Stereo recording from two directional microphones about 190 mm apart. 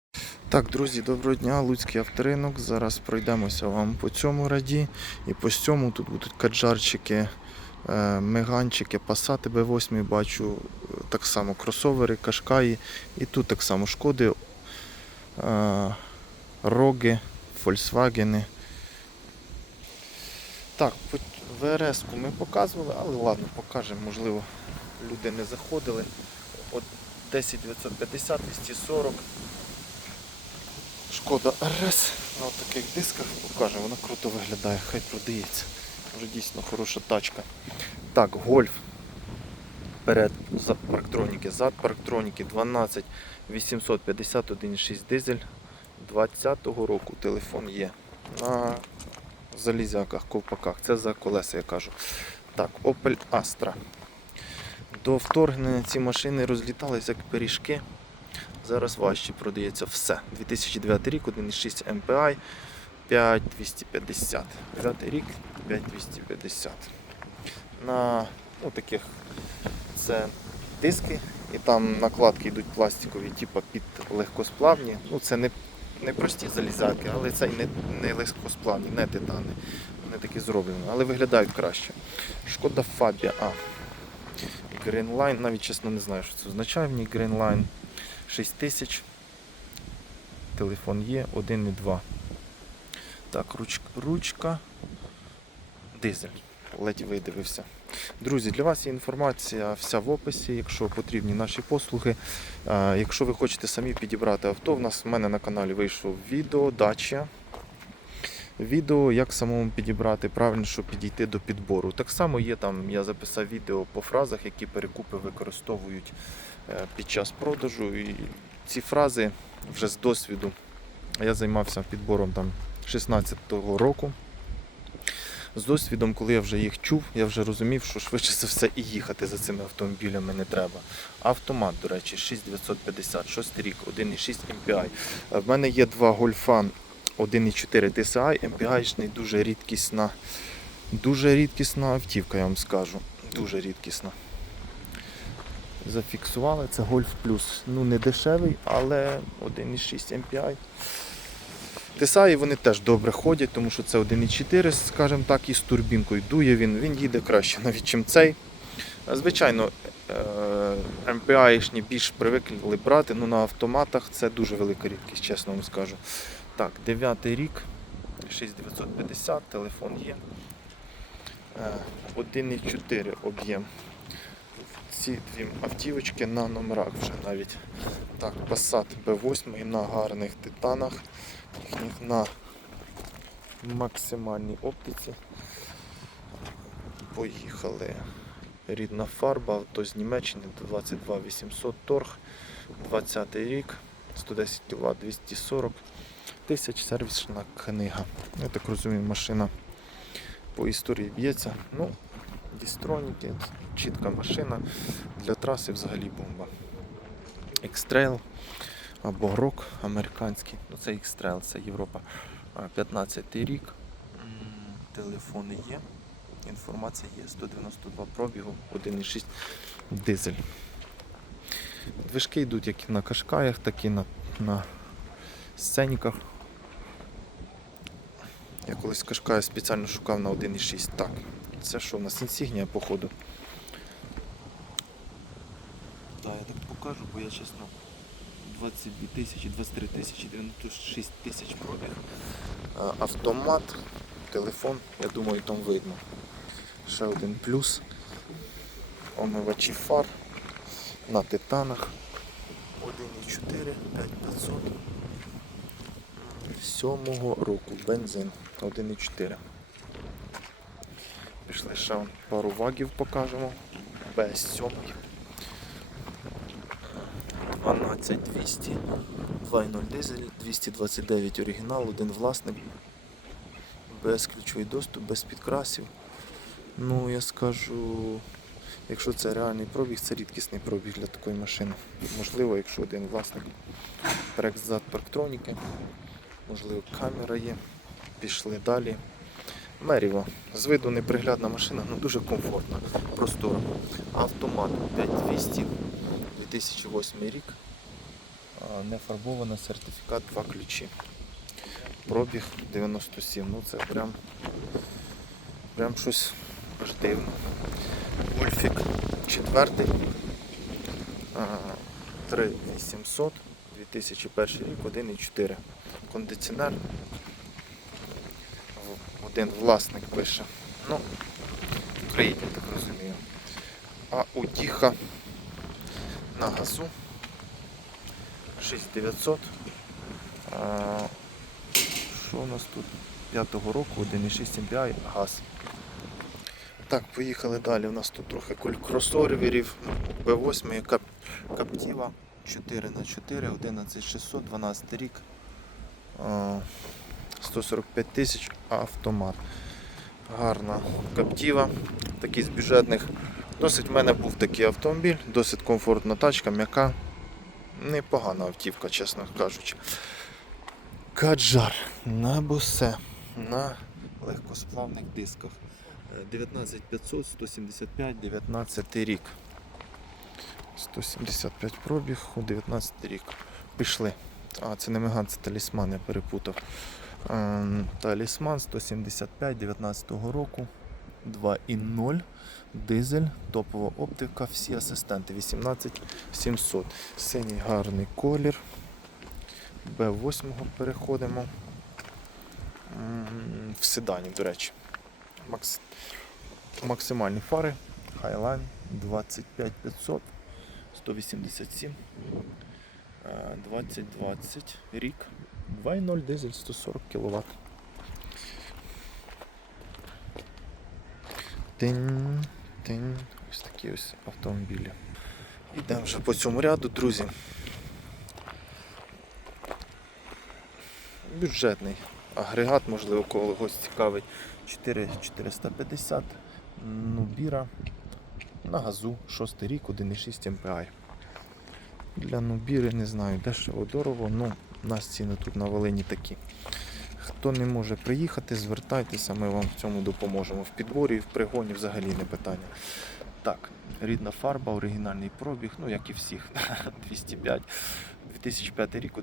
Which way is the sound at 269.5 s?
25° right (ahead or behind).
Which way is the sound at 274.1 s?
20° right (ahead or behind).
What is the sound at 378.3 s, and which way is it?
Speech, 5° right (ahead or behind).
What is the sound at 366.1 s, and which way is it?
Speech, 45° right (ahead or behind).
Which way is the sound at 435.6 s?
5° right (ahead or behind).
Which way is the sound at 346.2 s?
15° right (ahead or behind).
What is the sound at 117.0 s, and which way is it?
Speech, 5° left (ahead or behind).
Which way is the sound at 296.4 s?
20° right (ahead or behind).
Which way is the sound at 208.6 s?
Centre (ahead or behind).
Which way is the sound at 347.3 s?
Centre (ahead or behind).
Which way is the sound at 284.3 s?
10° right (ahead or behind).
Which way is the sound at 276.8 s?
15° right (ahead or behind).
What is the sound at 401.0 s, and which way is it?
Speech, 40° right (ahead or behind).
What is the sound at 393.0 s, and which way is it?
Speech, 10° right (ahead or behind).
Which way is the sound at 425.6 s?
15° right (ahead or behind).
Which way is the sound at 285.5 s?
Centre (ahead or behind).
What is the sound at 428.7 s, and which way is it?
Speech, 20° right (ahead or behind).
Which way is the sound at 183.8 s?
5° right (ahead or behind).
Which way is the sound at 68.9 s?
10° left (ahead or behind).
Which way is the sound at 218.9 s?
5° left (ahead or behind).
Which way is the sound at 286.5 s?
15° right (ahead or behind).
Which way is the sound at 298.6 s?
35° right (ahead or behind).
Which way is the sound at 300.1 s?
15° right (ahead or behind).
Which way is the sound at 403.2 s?
45° right (ahead or behind).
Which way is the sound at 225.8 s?
10° right (ahead or behind).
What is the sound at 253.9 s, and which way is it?
Speech, 20° right (ahead or behind).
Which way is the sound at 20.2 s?
Centre (ahead or behind).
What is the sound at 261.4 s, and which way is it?
Speech, 10° right (ahead or behind).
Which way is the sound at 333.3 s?
10° right (ahead or behind).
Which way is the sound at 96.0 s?
5° right (ahead or behind).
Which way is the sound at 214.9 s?
15° right (ahead or behind).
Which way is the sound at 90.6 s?
10° right (ahead or behind).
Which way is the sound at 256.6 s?
20° right (ahead or behind).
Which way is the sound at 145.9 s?
5° right (ahead or behind).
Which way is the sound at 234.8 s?
20° right (ahead or behind).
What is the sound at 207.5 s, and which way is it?
Speech, centre (ahead or behind).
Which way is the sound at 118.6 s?
Centre (ahead or behind).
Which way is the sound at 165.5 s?
Centre (ahead or behind).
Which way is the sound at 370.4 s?
5° right (ahead or behind).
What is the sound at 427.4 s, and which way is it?
Speech, 20° right (ahead or behind).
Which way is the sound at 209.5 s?
Centre (ahead or behind).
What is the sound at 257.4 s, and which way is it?
Speech, 30° right (ahead or behind).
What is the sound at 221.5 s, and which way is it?
Speech, 10° right (ahead or behind).